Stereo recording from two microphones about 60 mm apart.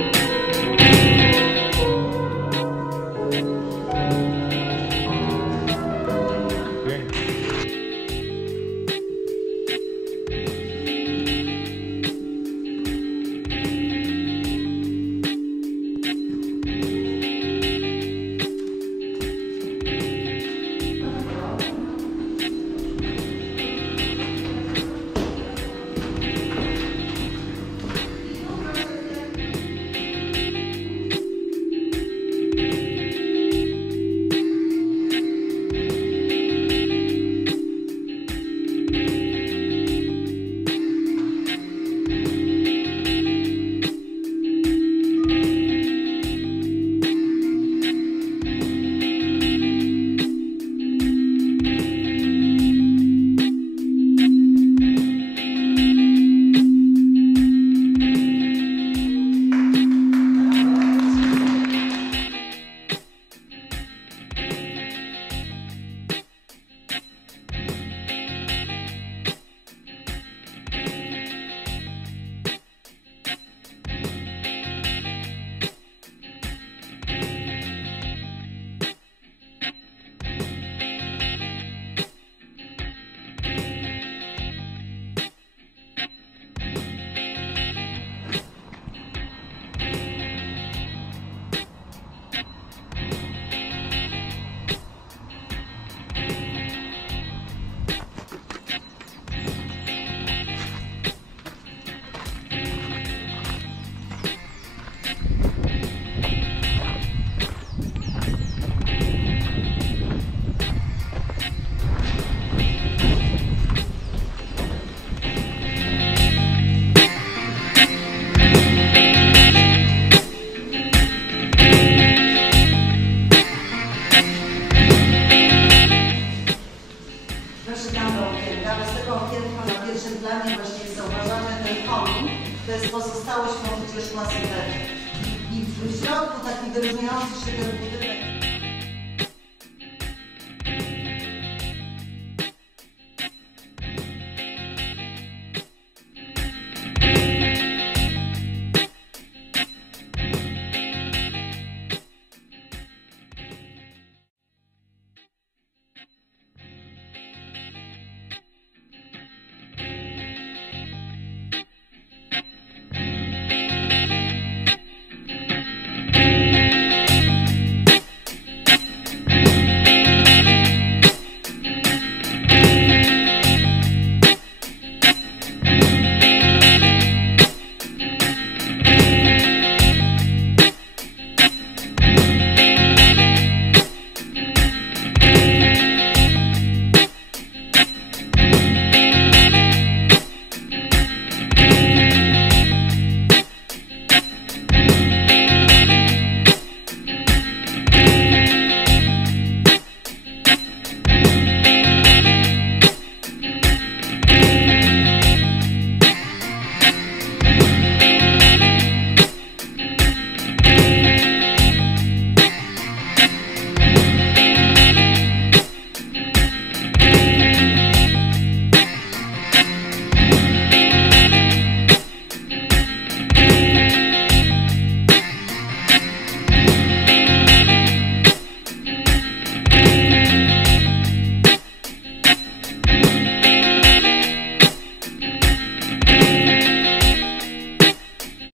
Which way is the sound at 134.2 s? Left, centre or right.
Left.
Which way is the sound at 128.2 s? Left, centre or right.
Left.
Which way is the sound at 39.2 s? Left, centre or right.
Left.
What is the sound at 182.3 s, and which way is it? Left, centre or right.
Music, left.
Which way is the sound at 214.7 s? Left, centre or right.
Left.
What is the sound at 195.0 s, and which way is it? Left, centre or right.
Music, left.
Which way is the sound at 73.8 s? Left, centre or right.
Centre.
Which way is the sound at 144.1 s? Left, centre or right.
Left.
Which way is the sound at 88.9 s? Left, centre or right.
Left.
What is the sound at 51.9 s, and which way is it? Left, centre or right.
Music, left.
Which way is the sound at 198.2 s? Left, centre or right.
Left.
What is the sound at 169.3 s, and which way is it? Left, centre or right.
Music, left.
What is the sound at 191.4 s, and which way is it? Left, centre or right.
Music, left.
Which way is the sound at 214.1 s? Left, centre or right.
Left.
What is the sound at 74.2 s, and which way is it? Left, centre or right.
Music, left.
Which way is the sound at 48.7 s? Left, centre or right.
Left.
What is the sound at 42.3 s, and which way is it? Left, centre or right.
Music, left.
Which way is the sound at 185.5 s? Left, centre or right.
Left.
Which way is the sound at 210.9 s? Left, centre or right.
Left.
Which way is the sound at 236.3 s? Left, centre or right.
Left.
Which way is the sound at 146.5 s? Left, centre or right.
Left.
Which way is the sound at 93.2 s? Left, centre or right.
Left.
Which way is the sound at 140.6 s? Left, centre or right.
Left.